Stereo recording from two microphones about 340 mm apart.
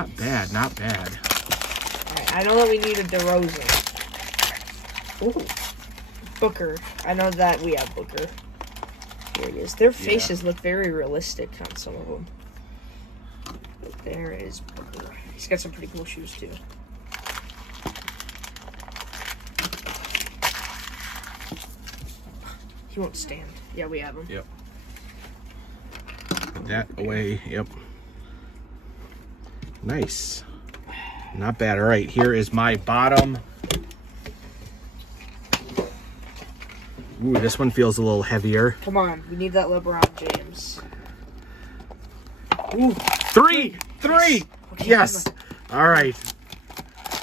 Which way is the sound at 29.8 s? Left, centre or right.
Centre.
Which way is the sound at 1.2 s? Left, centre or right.
Centre.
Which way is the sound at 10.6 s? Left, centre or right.
Left.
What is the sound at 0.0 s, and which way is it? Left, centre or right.
Speech, centre.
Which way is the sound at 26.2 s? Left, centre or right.
Left.